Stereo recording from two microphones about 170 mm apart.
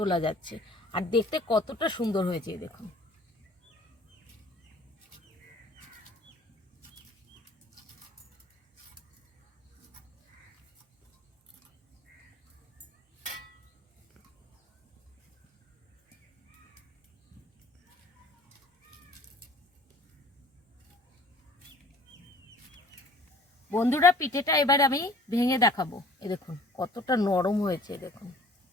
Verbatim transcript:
তোলা যাচ্ছে। আর দেখতে কতটা সুন্দর হয়েছে দেখুন। বন্ধুরা পিঠেটা এবার আমি ভেঙে দেখাবো। এ দেখুন কতটা নরম হয়েছে দেখুন।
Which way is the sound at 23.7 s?
15° left (ahead or behind).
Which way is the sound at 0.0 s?
30° left (ahead or behind).